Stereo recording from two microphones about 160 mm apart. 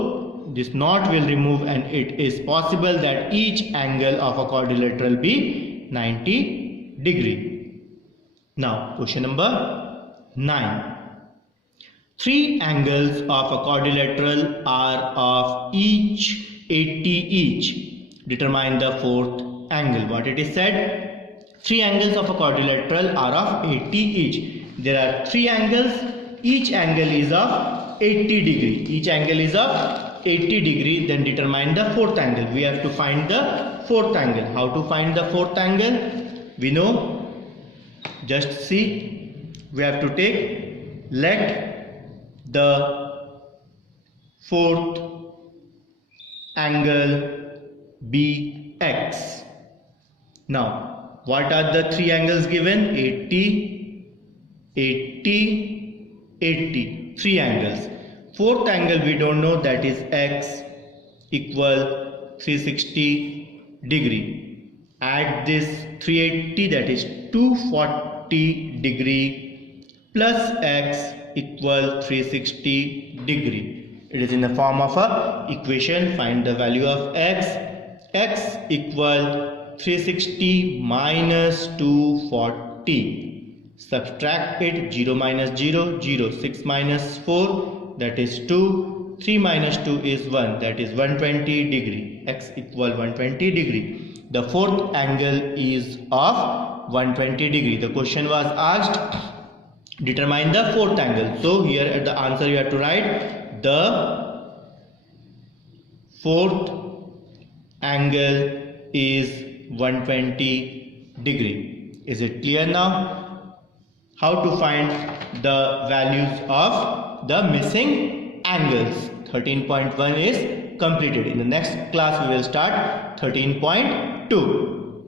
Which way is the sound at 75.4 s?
40° right (ahead or behind).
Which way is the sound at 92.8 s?
50° right (ahead or behind).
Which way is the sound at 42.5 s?
55° right (ahead or behind).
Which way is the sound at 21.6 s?
40° right (ahead or behind).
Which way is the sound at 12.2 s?
45° right (ahead or behind).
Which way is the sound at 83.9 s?
45° right (ahead or behind).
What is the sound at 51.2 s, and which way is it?
A man's voice, 55° right (ahead or behind).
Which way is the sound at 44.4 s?
55° right (ahead or behind).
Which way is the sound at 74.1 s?
20° right (ahead or behind).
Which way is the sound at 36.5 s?
55° right (ahead or behind).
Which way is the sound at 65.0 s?
50° right (ahead or behind).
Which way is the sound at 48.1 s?
55° right (ahead or behind).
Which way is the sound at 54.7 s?
50° right (ahead or behind).